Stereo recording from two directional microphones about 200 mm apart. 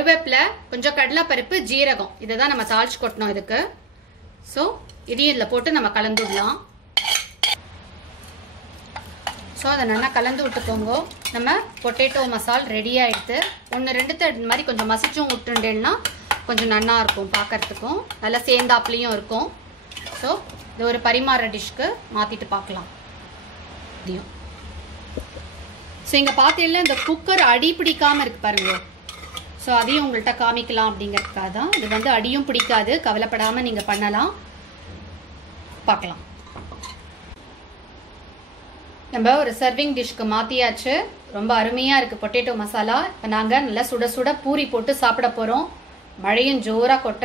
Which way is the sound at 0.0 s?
55° right (ahead or behind).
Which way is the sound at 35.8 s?
40° right (ahead or behind).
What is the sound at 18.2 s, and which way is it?
Speech, 55° right (ahead or behind).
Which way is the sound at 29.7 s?
35° right (ahead or behind).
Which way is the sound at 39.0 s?
Centre (ahead or behind).